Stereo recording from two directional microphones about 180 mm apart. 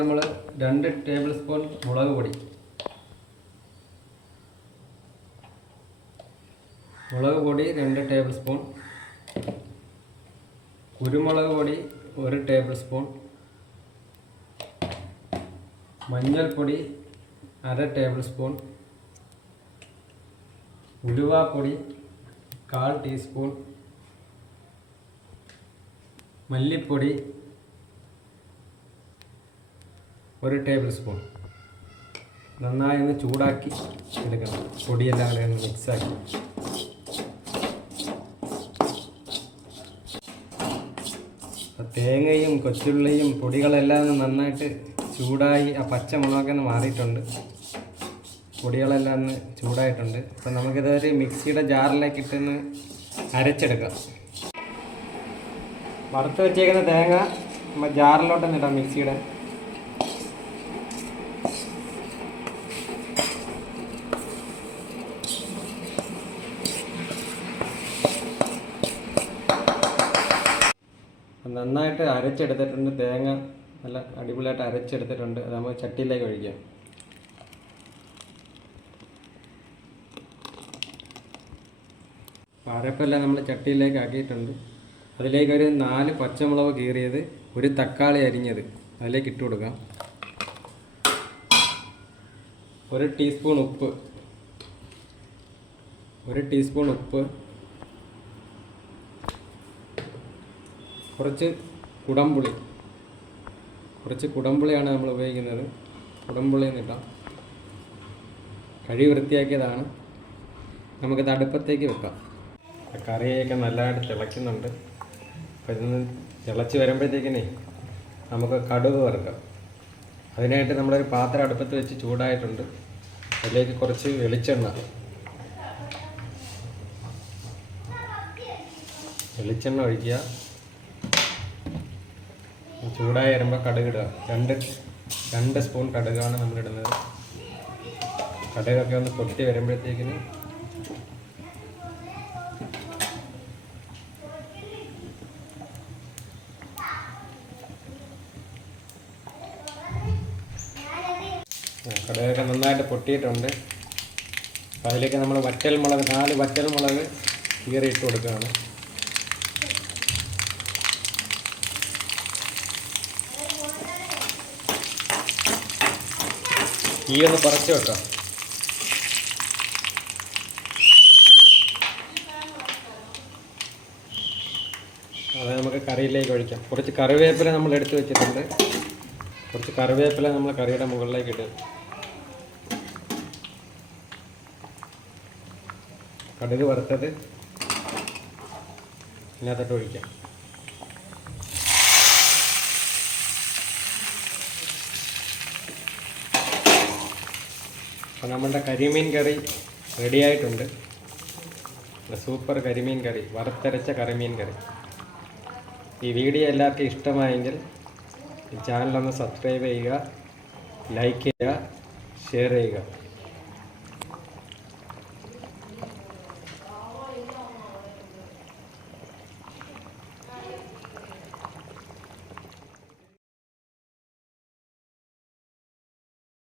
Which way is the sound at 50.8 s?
75° right (ahead or behind).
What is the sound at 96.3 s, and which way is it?
A man's voice, 85° right.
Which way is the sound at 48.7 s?
75° right (ahead or behind).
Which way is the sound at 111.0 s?
70° right (ahead or behind).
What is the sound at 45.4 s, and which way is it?
Speech, 70° right (ahead or behind).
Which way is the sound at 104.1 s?
85° right.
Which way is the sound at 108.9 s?
70° right (ahead or behind).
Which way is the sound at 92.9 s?
90° right.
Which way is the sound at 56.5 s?
5° right (ahead or behind).